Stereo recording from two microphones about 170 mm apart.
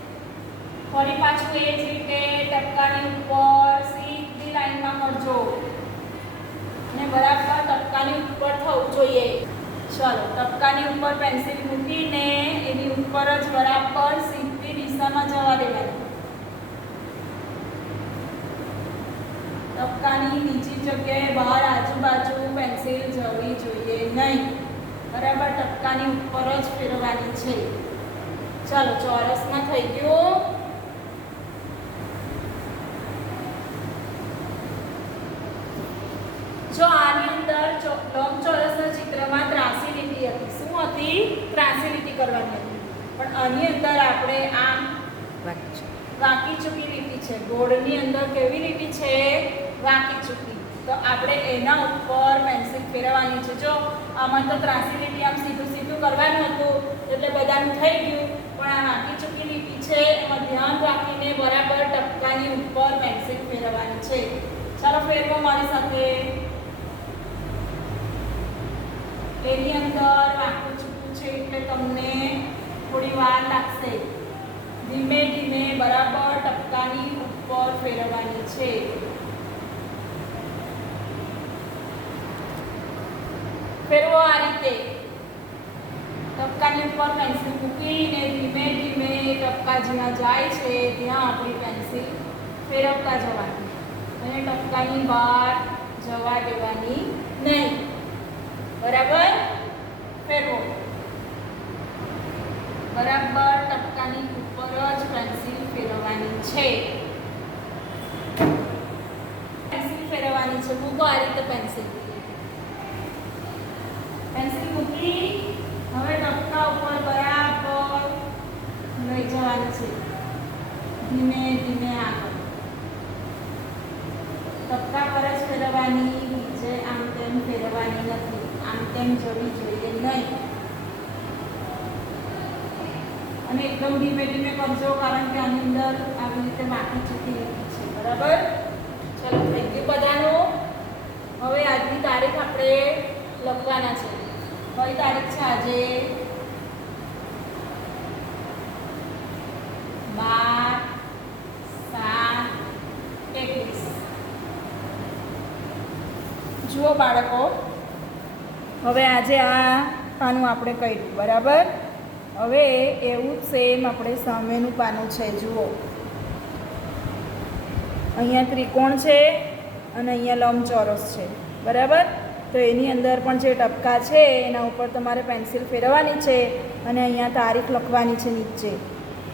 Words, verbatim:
ફરી પાછું એ જ રીતે ટપકાની ઉપર સીધી લાઈનમાં કરજો અને બરાબર ટપકાની ઉપર થવું જોઈએ. ચલો ટપકાની ઉપર પેન્સિલ મૂકીને એની ઉપર જ બરાબર સીધી દિશામાં જવા દેવાનું. ટપકાની નીચી જગ્યાએ બહાર આજુબાજુ પેન્સિલ જવી જોઈએ નહીં. બરાબર ટપકાની ઉપર જ ફેરવવાની છે. ચાલો ચોરસમાં થઈ ગયું. જો આની અંદર લંબચોરસના ચિત્રમાં ત્રાસી લીટી હતી. શું હતી? ત્રાસી લીટી કરવાની હતી. પણ આની અંદર આપણે આમ વાંકી ચૂકી લીટી છે. ગોળની અંદર કેવી લીટી છે? વાંકી ચૂકી. તો આપણે એના ઉપર પેન્સિલ ફેરવવાની છે. જો આમાં તો ત્રાસી લીટી આમ સીધું સીધું કરવાનું હતું એટલે બધાનું થઈ ગયું. પણ આ વાંકી ચૂકી લીટી છે એમાં ધ્યાન રાખીને બરાબર ટપકાની ઉપર પેન્સિલ ફેરવવાની છે. ચાલો ફેરવો મારી સાથે. એની અંદર વાંકું ચૂકું છે એટલે તમને થોડી વાર લાગશે. ધીમે ધીમે બરાબર ટપકાની ઉપર ફેરવવાની છે. ફેરવો આ રીતે. ટપકાની ઉપર પેન્સિલ મૂકીને ધીમે ધીમે ટપકા જ્યાં જાય છે ત્યાં આપણી પેન્સિલ ફેરવતા જવાની અને ટપકાની બહાર જવા દેવાની નહીં. બરાબર ફેરવો. બરાબર ટપકાની ઉપર જ પેન્સિલ ફેરવવાની છે. પેન્સિલ ફેરવવાની છે. મૂકો આ રીતે પેન્સિલ. પેન્સિલ મૂકી હવે ટપકા ઉપર બરાબર લઈ જવાનું છે. ધીમે ધીમે આગળ ટપકા પર જ ફેરવવાની. બીજે આમ તેમ ફેરવવાની નથી. આમ તેમ જવી જોઈએ નહીં. અને એકદમ ધીમે ધીમે કરજો કારણ કે આની અંદર આવી રીતે વાંકી ચૂકી લીટી છે. બરાબર ચલો થઈ ગયું બધાનું. હવે આજની તારીખ આપણે લખવાના છે. કઈ તારીખ છે આજે? બાર સાત એકવીસ. જુઓ બાળકો, હવે આજે આ પાનું આપણે કર્યું. બરાબર હવે એવું જ સેમ આપણે સામેનું પાનું છે. જુઓ અહીંયા ત્રિકોણ છે અને અહીંયા લંબચોરસ છે. બરાબર તો એની અંદર પણ જે ટપકા છે એના ઉપર તમારે પેન્સિલ ફેરવવાની છે અને અહીંયા તારીખ લખવાની છે નીચે.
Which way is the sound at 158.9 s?
10° left (ahead or behind).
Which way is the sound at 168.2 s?
15° left (ahead or behind).